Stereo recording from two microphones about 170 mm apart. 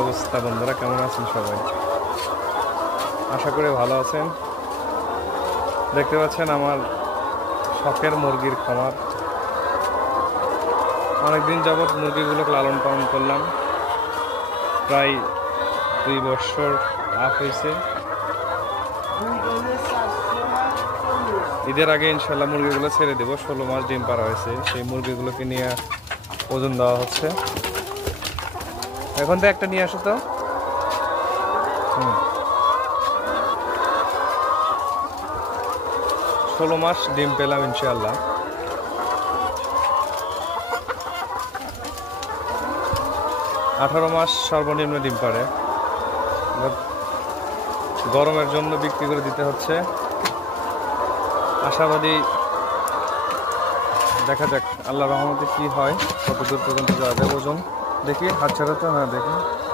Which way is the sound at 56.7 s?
30° left (ahead or behind).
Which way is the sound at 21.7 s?
15° right (ahead or behind).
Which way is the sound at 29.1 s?
10° right (ahead or behind).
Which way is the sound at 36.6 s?
10° right (ahead or behind).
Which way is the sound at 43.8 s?
10° right (ahead or behind).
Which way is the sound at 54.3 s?
10° right (ahead or behind).